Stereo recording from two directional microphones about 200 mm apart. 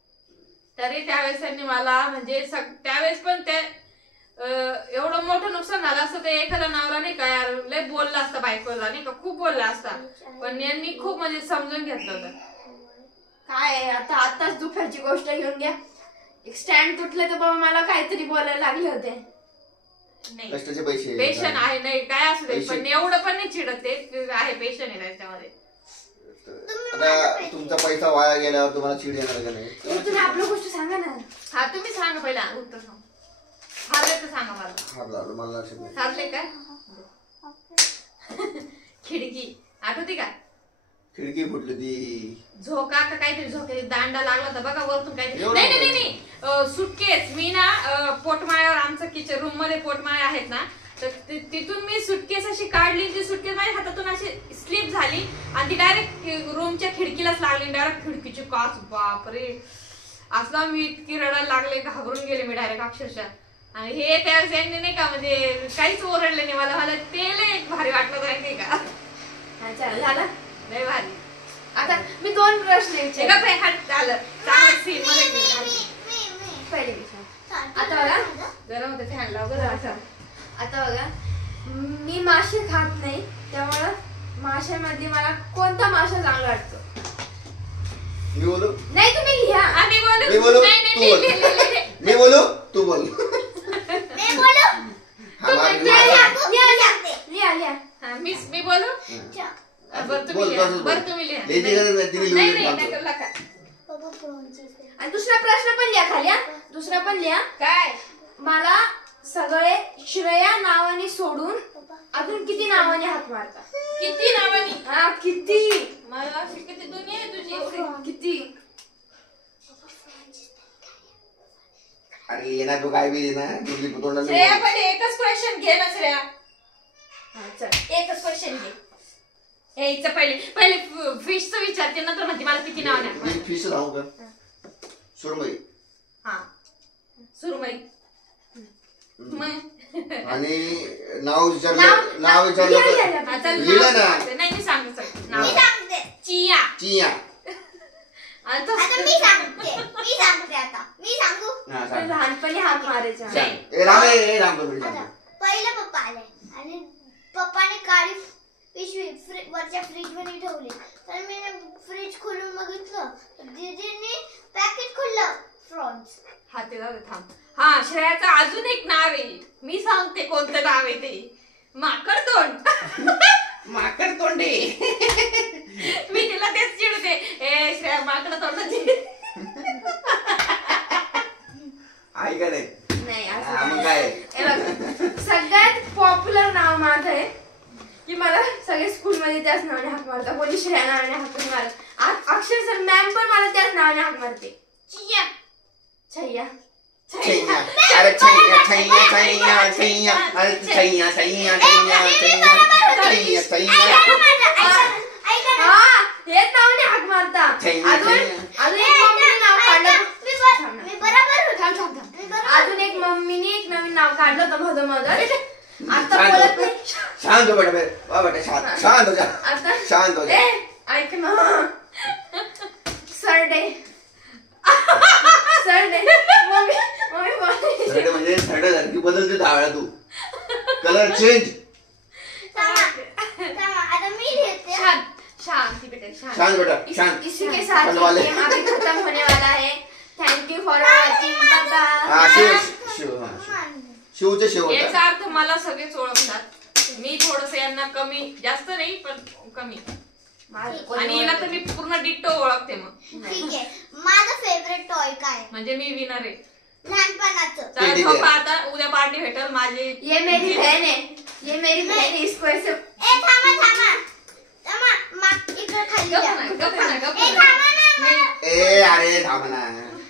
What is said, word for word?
तरी त्यावेळेस त्यांनी मला म्हणजे त्यावेळेस पण ते एवढं मोठं नुकसान झालं असतं ते एखादा नवरा नाही का यार लय बोलला असता बायकोला नाही का खूप बोलला असता पण यांनी खूप म्हणजे समजून घेतलं होतं. काय आता आताच दुपारची गोष्ट घेऊन घ्या एक स्टँड तुटले तर बाबा मला काहीतरी बोलायला लागले होते. नाही कष्टाचे पैसे पेशंट आहे नाही काय असू दे पण एवढं पण नाही चिडत ते आहे पेशंट आहे त्याच्यामध्ये. आता तुमचा पैसा वाया गेल्यावर तुम्हाला चिड येणार का नाही? तुम्ही आपली गोष्ट सांगा ना. हा तुम्ही सांगा पहिला उत्तर सांगा. हारले तर सांगा मला. हारला मला लक्षात नाही. हारले काय? खिडकी आठवती का? खिडकी फुटली ती झोका का काहीतरी झोक्याची दांडा लागला होता बघा वरतून काहीतरी. नाही नाही नाही सुटकेस मी ना पोटमाळ्यावर आमचं किचन रूम मध्ये पोटमाळे आहेत ना तर तिथून मी सुटकेस अशी काढली ती सुटकेस माझ्या हातातून अशी स्लिप झाली आणि ती डायरेक्ट रूमच्या खिडकीलाच लागली. डायरेक्ट खिडकीची काच बापरे असला मी इतकी रडायला लागले घाबरून गेले मी डायरेक्ट अक्षरशः. आणि हे त्यावेळेस यांनी नाही का म्हणजे काहीच ओरडले नाही मला मला ते लय भारी वाटलं नाही का. अच्छा झालं लय भारी. आता मी दोन प्रश्न विचारले झालं चांगलं सीन मध्ये पहिले आता बघा गरम होतं फॅन लाव गं. आता बघा मी मासे खात नाही त्यामुळं माशामध्ये मला कोणता मासा चांगला वाटतो? मी बोलू? नाही तुम्ही लिहा. मी बोलू? मी बोलू? तू बोल. मी बोलू? तू बोल. मी बोलू? लिहा लिहा. हा मी मी बोलू? बरं तुम्ही लिहा. बरं तुम्ही लिहा. नाही नाही नका. आणि दुसरा प्रश्न पण लिहा खाली. दुसरा पण लिहा. काय मला सगळे श्रेया नावाने सोडून अजून किती नावाने हात मारता? किती नावाने? हा किती? मला किती दुनिया आहे तुझी किती? अरे ये ना तू काय बी ना तुझी तोंडाला. श्रेया पहिले एकच क्वेश्चन घे ना श्रेया. हा चल एकच क्वेश्चन घे. यायचं पहिले पहिले फिशचं विचारते नंतर म्हणते मला किती नावाने. फिश लावू का? सुरमई. हा सुरमई. आणि नाव विचारलं नाव विचारलं लिहिलं ना. नाही मी सांगते मी सांगते चिया चिया. आता मी सांगते मी सांगते आता मी सांगू. लहानपणी हात मारायचा. ए राम ए राम पहिलं पप्पा आले आणि पप्पाने काळी पिशवी वरच्या फ्रीज मध्ये ठेवली तर मी फ्रीज खोलून बघितलं दीदीने पॅकेट खोललं फ्रॉन्स. हा ते जाऊ दे थांब. हा श्रेयाचं अजून एक नाव आहे मी सांगते कोणतं नाव आहे ते. माकड तोंड. माकड तोंडे. मी तिला तेच चिडते ए श्रेया माकड तोंडाची. ऐका नाही नाही असं काय सगळ्यात पॉप्युलर नाव माझं आहे की मला सगळे स्कूल मध्ये त्याच नावाने हाक मारतात. कोणी श्रेया नावाने हाक मारत अक्षरशः मॅम पण मला त्याच नावाने हाक मारते. चिया छैया छैया अरे छैया छैया छैया छैया अरे छैया छैया छैया छैया छैया हा हेच नावाने हाक मारता. अजून अजून एक मम्मीने नाव काढलं मी बरोबर थांब थांब थांब. अजून एक मम्मीने एक नवीन नाव काढलं होतं मधो मध. आता बोलत नाही. शांत हो बेटा बेटा बेटा शांत शांत हो जा. आता शांत हो जा. ऐक ना सरडे सरडे मम्मी मम्मी बोल. सरडे म्हणजे सरडे सारखी बदलते धावळा तू कलर चेंज. आता मी घेते शांत शांत बेटा शांत शांत बेटा शांत. इसी के साथ ये अभी खत्म होने वाला है. Thank you for watching. Bye. हां शिव शिव हां शिवचे शेवट. याचा अर्थ मला सगळेच ओळखतात. मी थोडस यांना कमी जास्त नाही पण कमी आणि हिला तर मी पूर्ण डिट्टो ओळखते. मग ठीक आहे माझं फेवरेट टॉय काय म्हणजे मी विनर आहे लहानपणाचं. चल पप्पा आता उद्या पार्टी भेटल माझी. ये मेरी बहन है ये मेरी बहन है इसको ऐसे. ए थांबा थांबा थांबा मा इकडे खाली गप्पा ना गप्पा ना गप्पा. ए थांबा ना. ए अरे थांबा ना.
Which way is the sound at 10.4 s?
5° right (ahead or behind).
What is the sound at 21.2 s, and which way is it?
Speech, 5° right (ahead or behind).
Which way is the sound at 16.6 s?
25° right (ahead or behind).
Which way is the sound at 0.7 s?
5° right (ahead or behind).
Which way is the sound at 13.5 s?
25° right (ahead or behind).